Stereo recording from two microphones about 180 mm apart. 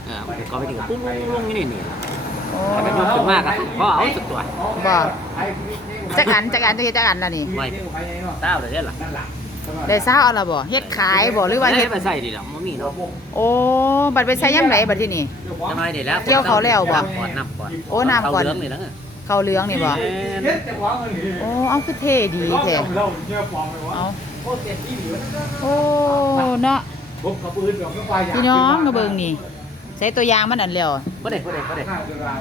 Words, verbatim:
ก็ไปถึงปุ้งปุ้งนี่นี่ทำเป็นยกขึ้นมากครับเพราะเอาสุดตัวบ่จักอันจักอันจะจักอันแล้วนี่ไม่เต้าเลยได้หรอได้เศร้าเอาละบ่เฮ็ดขายบ่หรือว่าเฮ็ดไปใส่ดิล่ะมันมีเนาะโอ้บัดไปใส่ย่ำไหนบัดที่นี่จะน้อยนี่แล้วเกี่ยวเขาแล้วบ่ก่อนน้ำก่อนโอ้น้ำก่อนเขาเหลืองนี่บ่โอ้เอาคือเท่ดีแท้เอาโอ้เนาะพี่น้องมาเบิ่งนี่ใส่ตัวอย่างมันอันแล้วบ่ได้บ่ได้บ่ได้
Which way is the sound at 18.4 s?
5° left (ahead or behind).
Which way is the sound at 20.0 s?
Centre (ahead or behind).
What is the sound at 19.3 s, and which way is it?
Speech, 15° left (ahead or behind).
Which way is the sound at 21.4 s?
15° left (ahead or behind).